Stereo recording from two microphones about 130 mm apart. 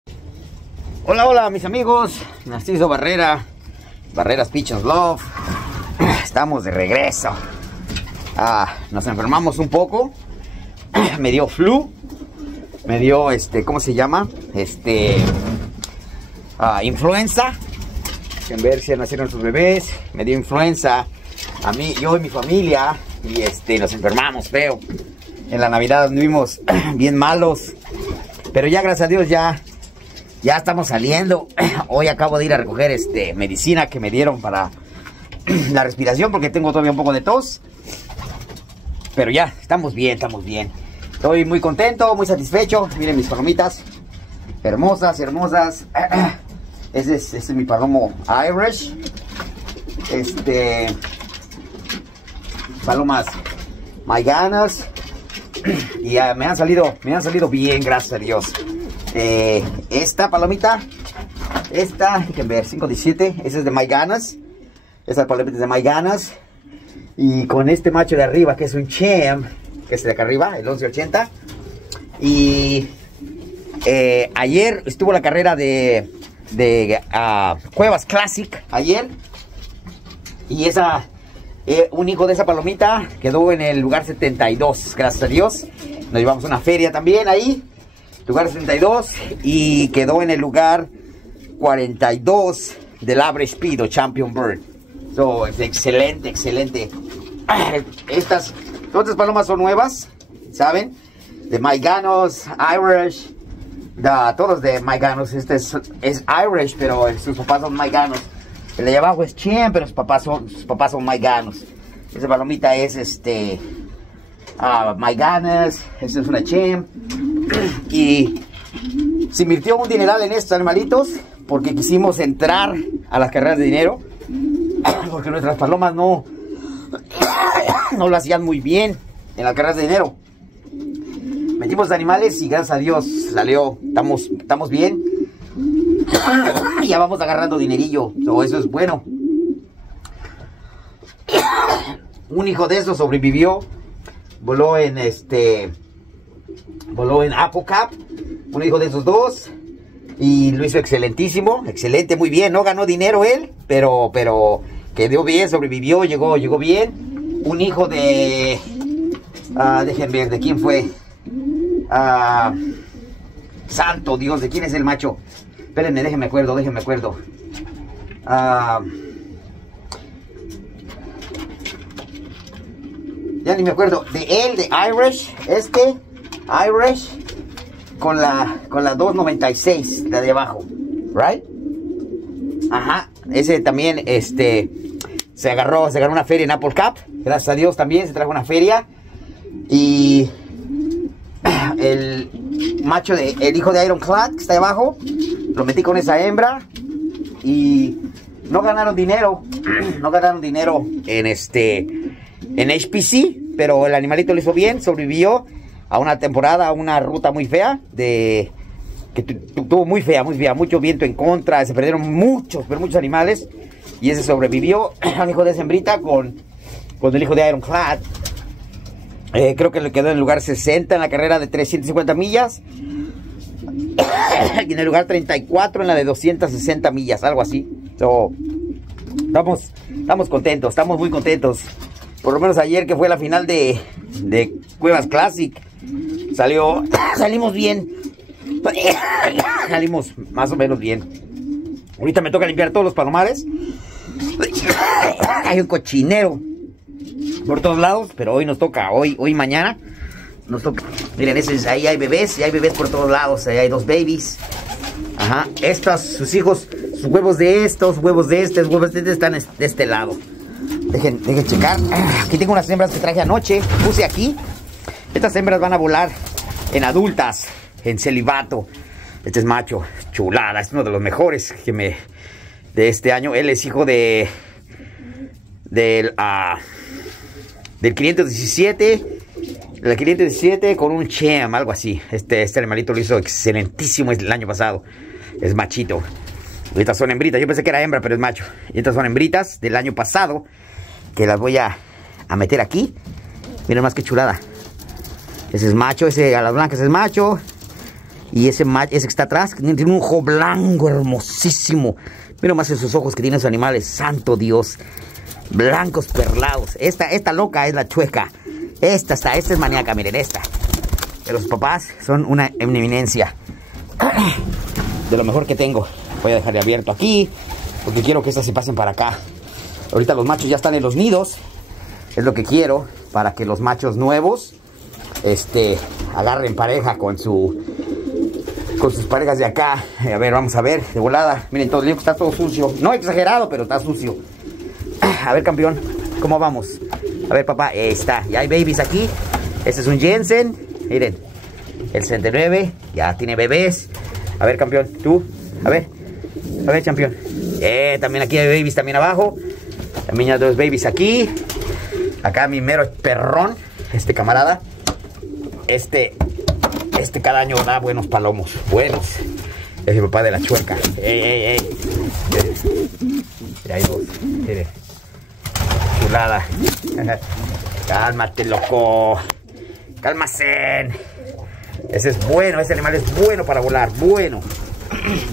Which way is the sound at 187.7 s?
10° right (ahead or behind).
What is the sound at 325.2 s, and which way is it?
Speech, 40° right (ahead or behind).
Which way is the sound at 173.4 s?
5° left (ahead or behind).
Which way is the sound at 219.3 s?
Centre (ahead or behind).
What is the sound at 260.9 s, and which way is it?
Speech, 25° right (ahead or behind).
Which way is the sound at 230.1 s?
5° left (ahead or behind).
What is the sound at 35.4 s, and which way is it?
Speech, 30° right (ahead or behind).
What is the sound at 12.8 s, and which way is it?
Speech, 5° right (ahead or behind).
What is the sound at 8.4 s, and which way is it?
Speech, 5° right (ahead or behind).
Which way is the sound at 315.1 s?
55° right (ahead or behind).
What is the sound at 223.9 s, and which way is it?
Speech, 5° right (ahead or behind).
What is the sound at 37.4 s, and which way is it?
Speech, 25° right (ahead or behind).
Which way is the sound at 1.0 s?
Centre (ahead or behind).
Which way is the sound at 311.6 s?
15° right (ahead or behind).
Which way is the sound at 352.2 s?
15° right (ahead or behind).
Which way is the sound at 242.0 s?
5° right (ahead or behind).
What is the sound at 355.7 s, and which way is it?
Speech, 35° right (ahead or behind).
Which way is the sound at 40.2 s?
15° right (ahead or behind).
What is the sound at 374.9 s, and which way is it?
Dog, 80° right.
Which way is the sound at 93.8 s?
5° left (ahead or behind).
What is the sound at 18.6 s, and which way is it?
Speech, 20° right (ahead or behind).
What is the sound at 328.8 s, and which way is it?
A man's voice, 30° right (ahead or behind).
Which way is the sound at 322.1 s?
20° right (ahead or behind).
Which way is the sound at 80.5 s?
5° right (ahead or behind).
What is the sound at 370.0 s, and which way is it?
Speech, 25° right (ahead or behind).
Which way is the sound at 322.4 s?
35° right (ahead or behind).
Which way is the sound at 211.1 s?
5° right (ahead or behind).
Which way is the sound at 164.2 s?
5° left (ahead or behind).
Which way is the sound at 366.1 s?
10° right (ahead or behind).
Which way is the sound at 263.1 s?
Centre (ahead or behind).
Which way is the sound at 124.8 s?
10° right (ahead or behind).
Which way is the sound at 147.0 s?
10° left (ahead or behind).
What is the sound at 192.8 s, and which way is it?
A man's voice, centre (ahead or behind).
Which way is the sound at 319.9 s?
35° right (ahead or behind).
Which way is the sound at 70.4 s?
30° left (ahead or behind).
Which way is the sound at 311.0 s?
10° right (ahead or behind).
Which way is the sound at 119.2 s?
15° right (ahead or behind).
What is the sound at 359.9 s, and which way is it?
Speech, 30° right (ahead or behind).